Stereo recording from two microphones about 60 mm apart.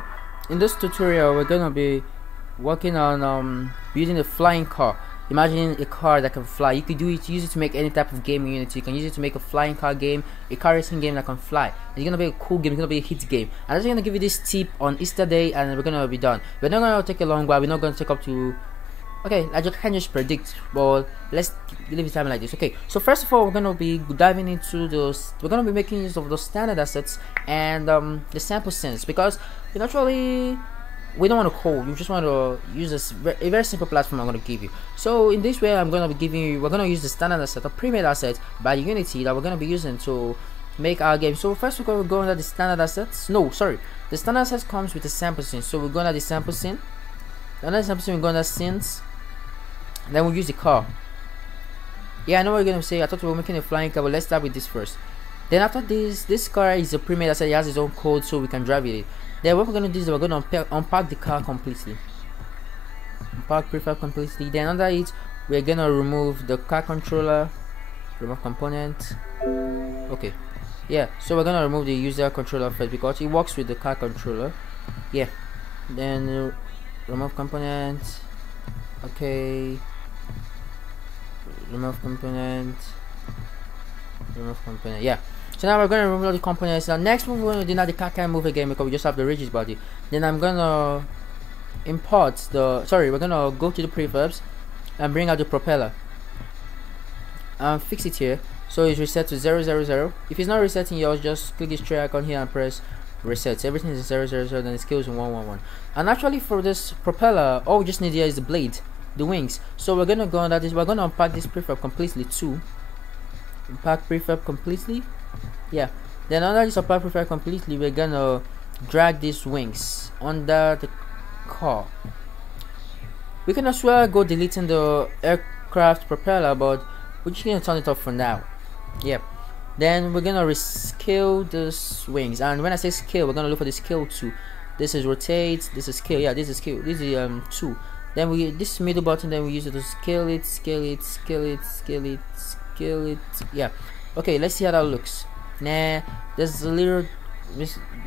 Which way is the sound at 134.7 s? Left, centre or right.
Centre.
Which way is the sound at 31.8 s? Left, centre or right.
Centre.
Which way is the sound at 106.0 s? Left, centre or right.
Centre.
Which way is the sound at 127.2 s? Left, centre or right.
Centre.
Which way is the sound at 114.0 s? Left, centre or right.
Centre.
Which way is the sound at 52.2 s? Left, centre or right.
Centre.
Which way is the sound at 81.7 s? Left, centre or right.
Centre.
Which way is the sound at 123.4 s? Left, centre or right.
Centre.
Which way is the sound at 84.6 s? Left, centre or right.
Centre.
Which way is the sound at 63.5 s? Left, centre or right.
Centre.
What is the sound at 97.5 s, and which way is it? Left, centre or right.
Speech, centre.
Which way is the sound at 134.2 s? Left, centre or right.
Centre.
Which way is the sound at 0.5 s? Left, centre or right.
Centre.